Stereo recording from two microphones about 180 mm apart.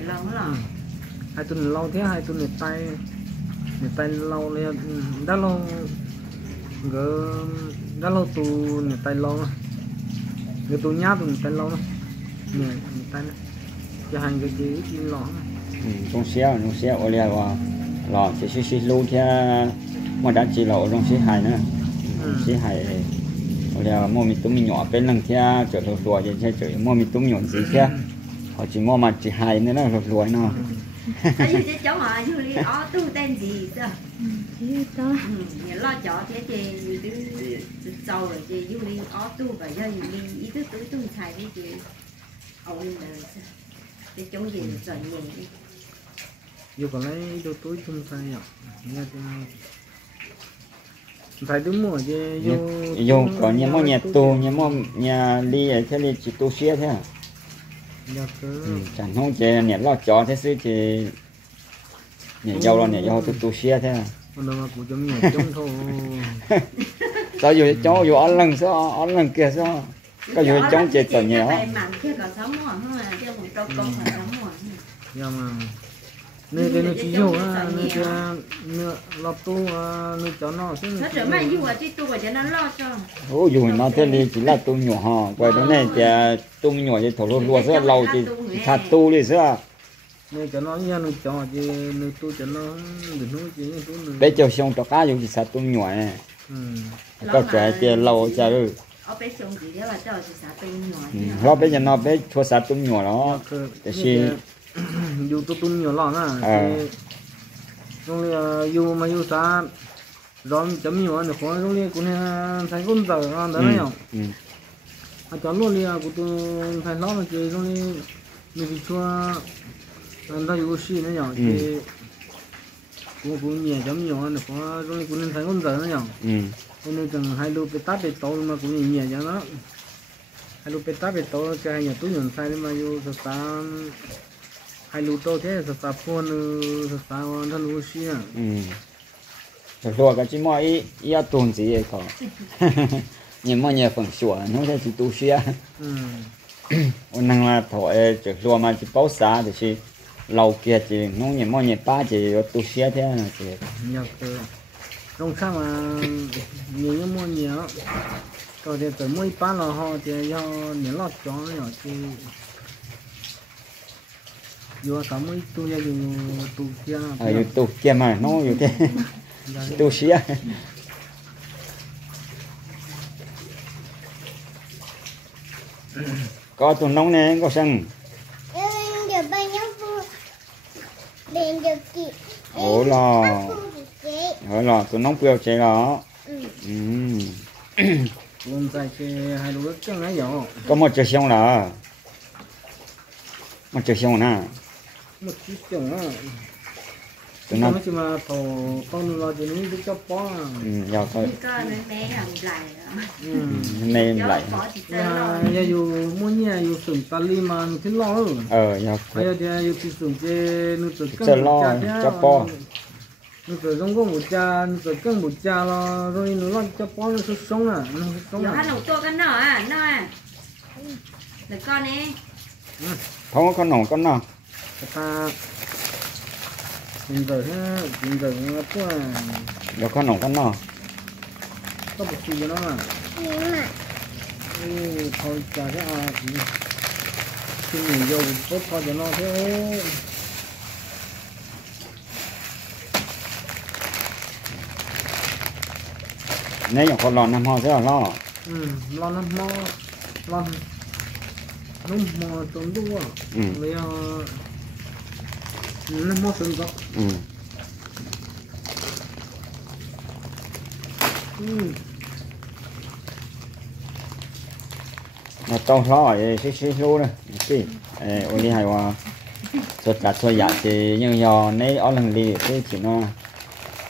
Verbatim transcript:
lâu nữa là hai tuần lâu thế hai tuần để tay để tay lâu lên đã lâu gỡ đã lâu tù để tay lâu gỡ tù nhát tù tay lâu nè tay cho hành cái gì chỉ lỏng trong xe trong xe ở đây là lọ chỉ xí xí luôn theo mà đã chỉ lọ trong xe hài nữa xe hài ở đây mua mì tôm mì nhỏ bên lần theo chợ lụa lụa vậy theo chợ mua mì tôm nhỏ gì theo họ chỉ mua mà chỉ hài nữa là lụa lụa nó anh như cháu mà như lý ó tu tên gì cơ đó nhà lo chó thế chị từ giàu rồi chị như lý ó tu và do như lý ý thức túi tu xài với chị ông là cái chỗ gì rồi nhẹ đi dù có lấy đồ túi chung xài nhở nghe phải đúng mùa chứ dù có nhà mua nhà tu nhà mua nhà đi ở thế này chỉ tu xe thế à chẳng không chơi nhà lo chó thế chứ thì nhà giàu là nhà giàu tu tu xe thế à sao dù cháu dù ăn lần sao ăn lần kia sao có dù cháu chơi tận nhà nơi đây nó chỉ vô á nơi kia nơi lo tu nơi chó nó chứ nó trở mày dù à chứ tu cho nó lo cho ô dù nó thế này chỉ là tu nhỏ ha quay đó này thì tu nhỏ thì thổ lúa lúa rất lâu thì thà tu đi sao nơi cho nó nha nơi chó chứ nơi tu cho nó được nó chỉ tu bây giờ xong cho cá dùng chỉ sát tu nhỏ này có trẻ thì lâu cha rồi lo bây giờ nó bây thua sát tu nhỏ đó để xí dù tôi tung nhiều lon á, trong này dù mà dù sao, đón chấm nhiều anh khó trong này cũng thấy con giờ ăn đấy nhở, à chọn luôn đi à, của tôi thấy lót là chơi trong này mình bị chua, anh ta dù xí nữa nhở, thì cũng cũng nhẹ chấm nhiều anh khó trong này cũng thấy con giờ nữa nhở, cho nên chẳng hai lô bê tát bê tàu mà cũng nhẹ nhẹ nó, hai lô bê tát bê tàu cho hai nhà túi nhận sai mà dù sao hai lúa to thế sao sao phun sao sao nó lúa xí à rồi rồi cái chỉ mua ít ít tuần gì vậy còn nhưng mà nhiều phần sủa nó sẽ chỉ tu xí à ông năng là thổi rồi rồi mà chỉ bao xa thì chỉ lâu kia chỉ nó nhiều mà nhiều ba chỉ tu xí thế là chỉ nhớ trong sao mà nhiều như mua nhiều rồi thì tới mỗi ba là họ thì do những lót chó nhỏ thì dù cả mấy tu gia dù tu kia à dù tu kia mà nó dù thế tu xía có tuần nóng nè có sân ủa lò ủa lò tuần nóng bèo chạy lò luôn tại cái hai đứa chân ấy nhỏ có một chiếc xong là một chiếc xong nè một chiếc xong á tụi nó chỉ mà thò con lo thì nó biết cho bó ừ giàu thôi này lại giờ dù muốn nhà dù sủng tali mà thì lo ờ giàu bây giờ thì dù sủng cái nó tự lo cho bó nó tự giống có một cha nó tự cân một cha lo rồi nó lo cho bó nó sống à nó sống à nó to cái nọ à nọ à là con ấy không có con nòng con nào ta bây giờ ha bây giờ nó quá được con nòng con nào có một gì đó à thôi trả cái à khi mình vô tốt coi cho nó thế nếu như con lon năm ho rất là lo ừ lon năm ho lon nó mò trốn đua bây giờ nó mò sừng đó nó to rồi xí xí xíu này cái ôn đi hay qua sốt cả sôi dạ thì nhưng do nấy ở lần đi cái chỉ nó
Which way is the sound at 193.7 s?
20° left (ahead or behind).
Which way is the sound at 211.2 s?
20° left (ahead or behind).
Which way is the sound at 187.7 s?
20° left (ahead or behind).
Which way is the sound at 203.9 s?
20° left (ahead or behind).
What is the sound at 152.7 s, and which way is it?
Speech, 25° left (ahead or behind).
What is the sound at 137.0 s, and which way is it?
Speech, 5° left (ahead or behind).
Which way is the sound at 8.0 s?
10° left (ahead or behind).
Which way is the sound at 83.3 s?
10° left (ahead or behind).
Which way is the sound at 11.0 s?
5° left (ahead or behind).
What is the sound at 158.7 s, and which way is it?
Speech, centre (ahead or behind).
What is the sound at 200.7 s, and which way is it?
A child's voice, 20° left (ahead or behind).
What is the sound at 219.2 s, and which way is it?
A woman's voice, 75° right (ahead or behind).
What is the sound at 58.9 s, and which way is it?
Speech, 25° left (ahead or behind).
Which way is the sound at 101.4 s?
20° left (ahead or behind).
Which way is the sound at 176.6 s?
20° left (ahead or behind).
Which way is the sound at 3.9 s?
10° left (ahead or behind).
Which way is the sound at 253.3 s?
20° left (ahead or behind).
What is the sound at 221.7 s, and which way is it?
A woman's voice, 70° right (ahead or behind).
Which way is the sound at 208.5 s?
20° left (ahead or behind).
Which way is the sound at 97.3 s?
10° left (ahead or behind).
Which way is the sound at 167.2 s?
20° left (ahead or behind).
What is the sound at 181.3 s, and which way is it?
Child singing, 20° left (ahead or behind).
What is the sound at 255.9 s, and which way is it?
Speech, 25° left (ahead or behind).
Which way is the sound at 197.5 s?
15° left (ahead or behind).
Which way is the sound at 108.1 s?
5° left (ahead or behind).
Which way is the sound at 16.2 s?
20° left (ahead or behind).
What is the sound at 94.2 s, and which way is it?
Speech, 15° left (ahead or behind).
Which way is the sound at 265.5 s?
25° left (ahead or behind).